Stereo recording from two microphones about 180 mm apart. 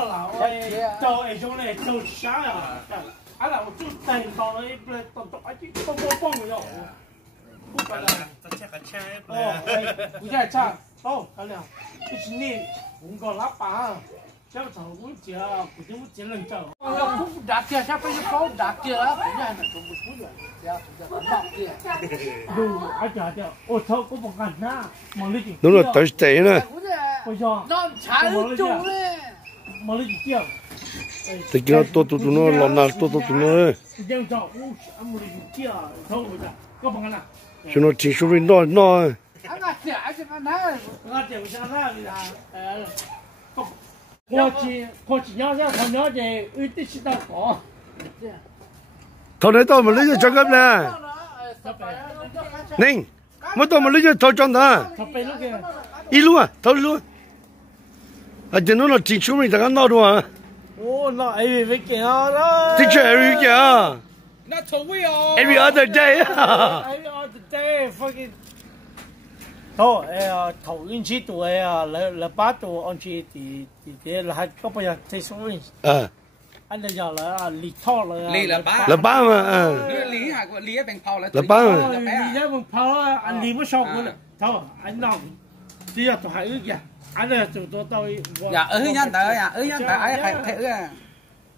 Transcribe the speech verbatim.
啦，我做下種咧做啥啊？啊嗱，我做正當咧，不當當啊啲幫幫幫咗我。不管啦，再切個切不？哦，不再切，好，好了，就是你五個老板，叫做我叫，不就我只能做。我要不打掉，下边就搞打掉了，不然那都不出来，这样子就打掉。đúng rồi, ai trả掉, ô thâu có một ngàn na, mà lấy chỉ. Đúng rồi, tới tế nữa. Bây giờ, nó trái chung đấy. Mà lấy chỉ tiêu. Thì kia nó to to nó làm nào to to nó. Đem cho, ô, anh mua lấy chỉ tiêu, thâu bây giờ, có bằng ngàn nào. Cho nó chỉ số lên nó nó. Anh ngắt trả cho anh na, ngắt trả cho anh na bây giờ. Có chỉ, có chỉ nhau ra, thằng nhau thì uy tín sẽ đâu có. Thằng này tao mà lấy cho gấp nè. Ninh, mới tao mà lấy cho thằng trong đó. Đi luôn à, thằng luôn. À, chỉ nó là chỉ chú mình thằng nó thôi à. Ô, nó ai về kia đó. Thì chơi ai kia. Nó thấu với à. Every other day. Every other day, fucking. Thôi, thầu in chỉ tuổi à, là là ba tuổi anh chị thì thì cái là hai có bao giờ thấy số in. À. Anh bây giờ là lý thọ là lý là ba là ba mà à lý hả lý ở bên phao là là ba mà lý ở bên phao anh lý mới xong nữa thôi anh làm bây giờ tôi hãy ước kìa anh là chúng tôi tôi dạ ứ nhân tới à ứ nhân tới ai hay thế à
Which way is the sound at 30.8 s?
75° left (ahead or behind).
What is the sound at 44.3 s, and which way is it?
Speech, 45° right (ahead or behind).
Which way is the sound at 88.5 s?
5° left (ahead or behind).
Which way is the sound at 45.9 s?
45° right (ahead or behind).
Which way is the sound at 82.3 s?
60° right (ahead or behind).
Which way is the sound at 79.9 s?
70° left (ahead or behind).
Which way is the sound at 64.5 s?
60° left (ahead or behind).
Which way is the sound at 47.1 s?
60° right (ahead or behind).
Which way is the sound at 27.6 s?
20° right (ahead or behind).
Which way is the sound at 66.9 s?
35° right (ahead or behind).